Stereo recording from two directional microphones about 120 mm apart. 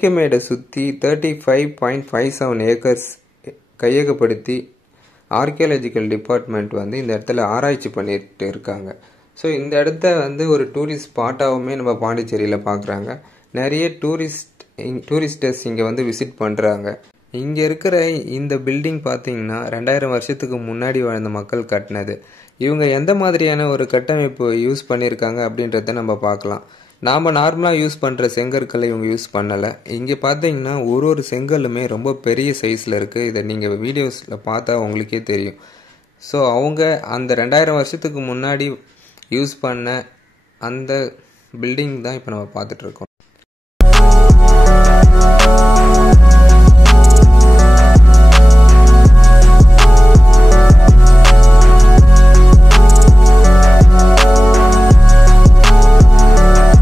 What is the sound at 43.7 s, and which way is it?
Music, centre (ahead or behind).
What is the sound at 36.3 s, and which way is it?
Speech, 30° left (ahead or behind).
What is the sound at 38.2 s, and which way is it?
Speech, 20° left (ahead or behind).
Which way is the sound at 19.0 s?
20° left (ahead or behind).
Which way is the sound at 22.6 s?
35° left (ahead or behind).